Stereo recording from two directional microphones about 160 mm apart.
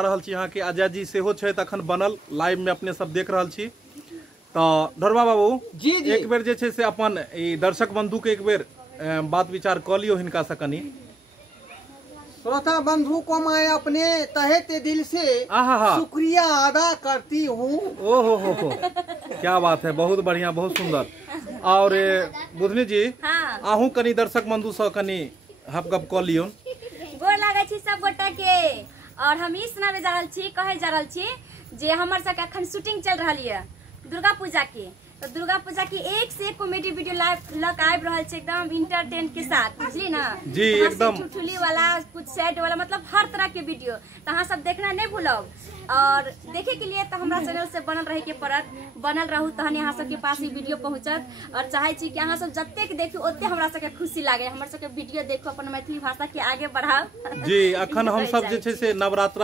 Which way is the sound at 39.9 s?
15° right (ahead or behind).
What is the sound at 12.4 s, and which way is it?
Speech, 25° left (ahead or behind).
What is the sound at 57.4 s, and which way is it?
Speech, centre (ahead or behind).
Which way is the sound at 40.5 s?
Centre (ahead or behind).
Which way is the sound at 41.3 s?
20° right (ahead or behind).